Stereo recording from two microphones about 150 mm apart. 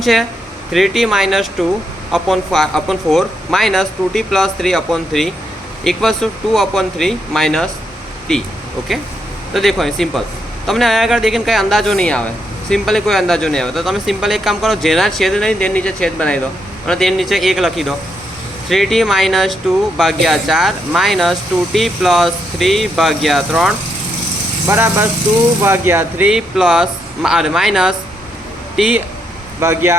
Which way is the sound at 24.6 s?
15° right (ahead or behind).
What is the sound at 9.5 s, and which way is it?
Speech, centre (ahead or behind).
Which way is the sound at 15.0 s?
Centre (ahead or behind).